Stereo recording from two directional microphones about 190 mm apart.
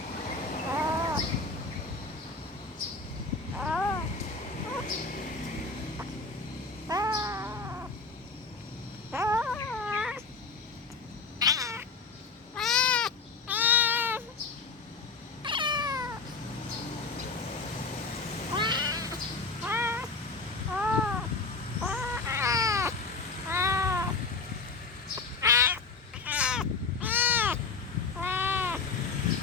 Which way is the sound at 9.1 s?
15° right (ahead or behind).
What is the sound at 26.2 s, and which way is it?
Crow, 5° right (ahead or behind).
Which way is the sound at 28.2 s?
10° right (ahead or behind).